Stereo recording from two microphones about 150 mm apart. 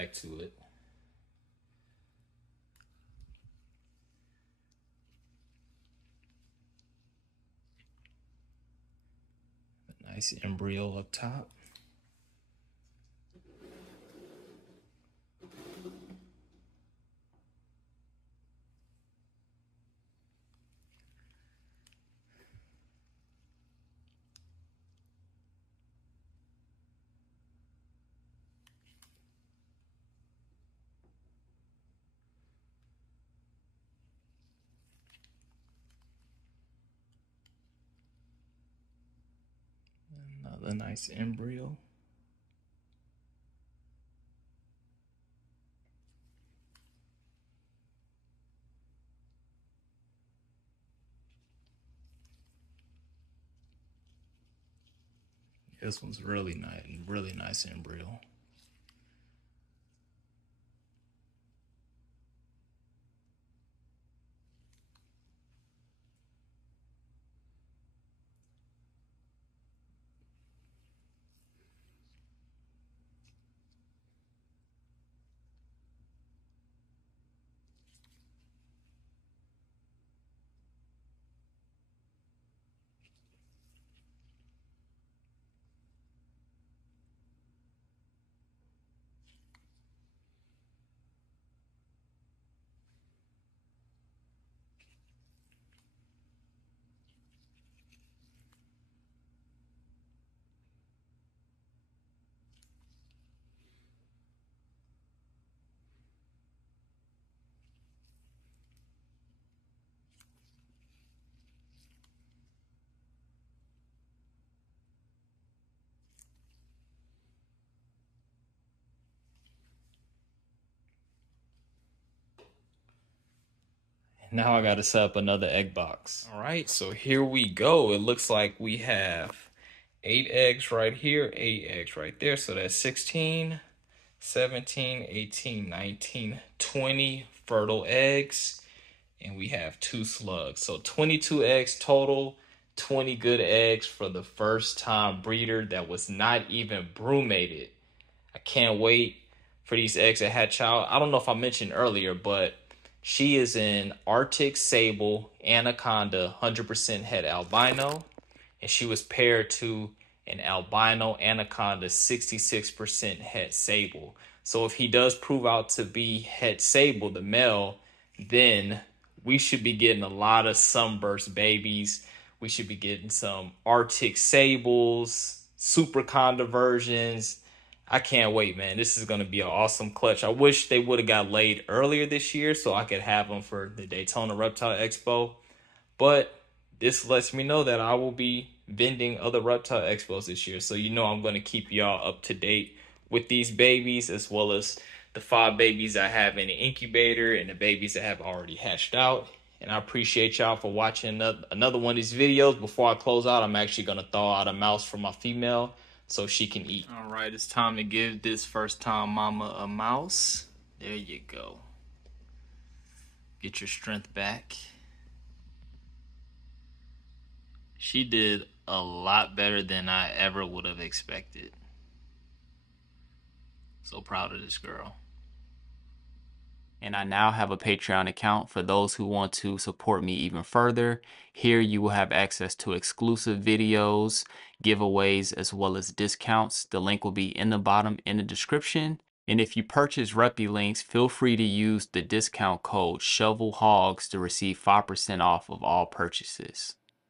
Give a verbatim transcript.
back to it. A nice embryo up top. Another nice embryo. This one's really nice, really nice embryo. Now I gotta set up another egg box. All right, so here we go. It looks like we have eight eggs right here, eight eggs right there. So that's sixteen, seventeen, eighteen, nineteen, twenty fertile eggs. And we have two slugs. So twenty-two eggs total, twenty good eggs for the first time breeder that was not even brumated. I can't wait for these eggs to hatch out. I don't know if I mentioned earlier, but she is an Arctic Sable Anaconda one hundred percent het albino, and she was paired to an albino Anaconda sixty-six percent het sable. So if he does prove out to be het sable, the male, then we should be getting a lot of sunburst babies. We should be getting some Arctic Sables, Superconda versions. I can't wait, man. This is going to be an awesome clutch. I wish they would have got laid earlier this year so I could have them for the Daytona Reptile Expo. But this lets me know that I will be vending other reptile expos this year. So you know I'm going to keep y'all up to date with these babies, as well as the five babies I have in the incubator and the babies that have already hatched out. And I appreciate y'all for watching another, another one of these videos. Before I close out, I'm actually going to thaw out a mouse for my female so she can eat. All right, it's time to give this first time mama a mouse. There you go. Get your strength back. She did a lot better than I ever would have expected. So proud of this girl. And I now have a Patreon account for those who want to support me even further. Here you will have access to exclusive videos, giveaways, as well as discounts. The link will be in the bottom in the description. And if you purchase RepiLinks, feel free to use the discount code ShovelHogs to receive five percent off of all purchases.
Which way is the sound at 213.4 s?
10° left (ahead or behind).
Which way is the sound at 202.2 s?
20° left (ahead or behind).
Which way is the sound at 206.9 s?
Centre (ahead or behind).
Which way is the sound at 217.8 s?
15° left (ahead or behind).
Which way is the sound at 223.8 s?
15° left (ahead or behind).